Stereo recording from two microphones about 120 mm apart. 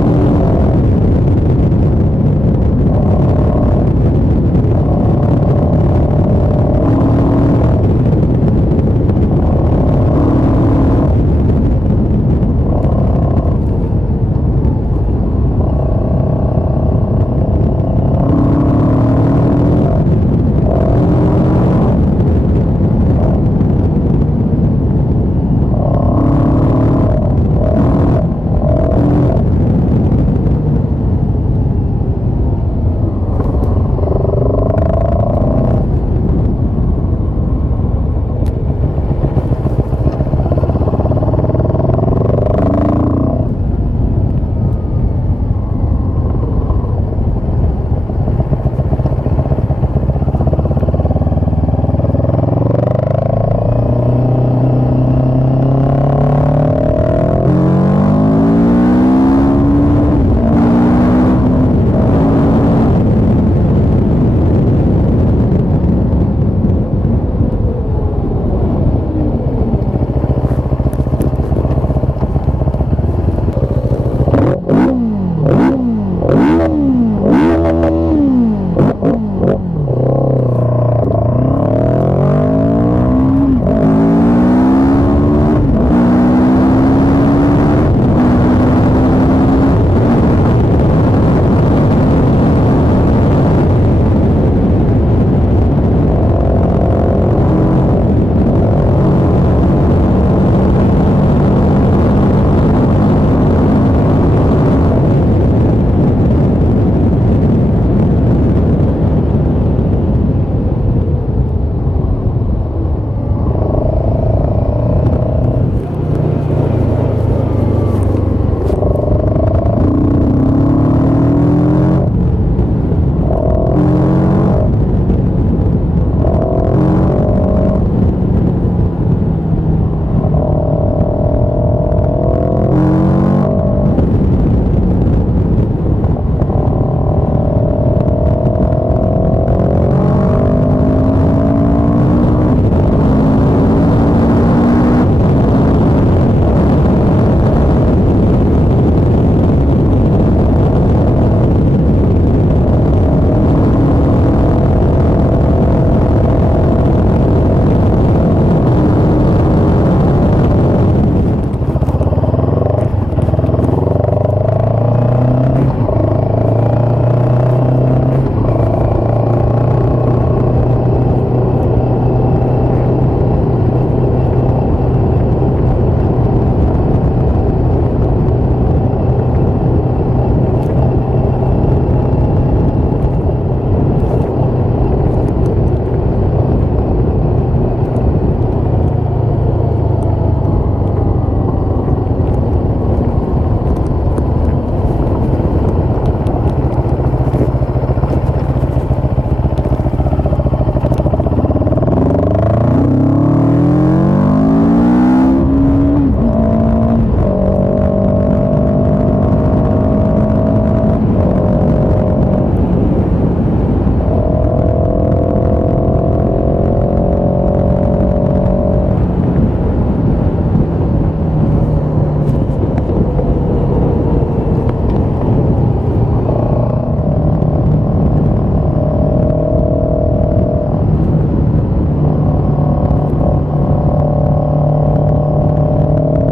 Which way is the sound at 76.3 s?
5° left (ahead or behind).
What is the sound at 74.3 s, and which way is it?
Vehicle, 10° left (ahead or behind).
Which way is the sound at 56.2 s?
15° left (ahead or behind).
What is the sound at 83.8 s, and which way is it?
Vehicle, 20° left (ahead or behind).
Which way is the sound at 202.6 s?
25° left (ahead or behind).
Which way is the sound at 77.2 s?
5° left (ahead or behind).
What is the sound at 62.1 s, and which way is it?
Gong, 30° left (ahead or behind).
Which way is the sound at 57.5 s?
30° left (ahead or behind).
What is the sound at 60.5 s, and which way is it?
Vehicle, 25° left (ahead or behind).